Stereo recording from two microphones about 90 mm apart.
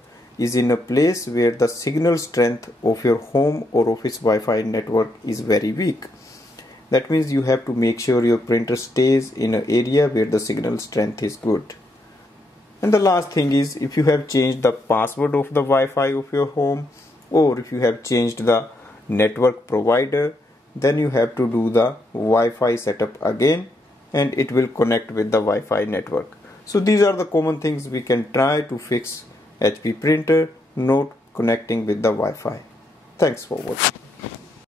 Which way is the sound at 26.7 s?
40° left (ahead or behind).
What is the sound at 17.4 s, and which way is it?
Speech, 40° left (ahead or behind).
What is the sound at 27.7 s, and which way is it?
Speech, 40° left (ahead or behind).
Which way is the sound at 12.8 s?
35° left (ahead or behind).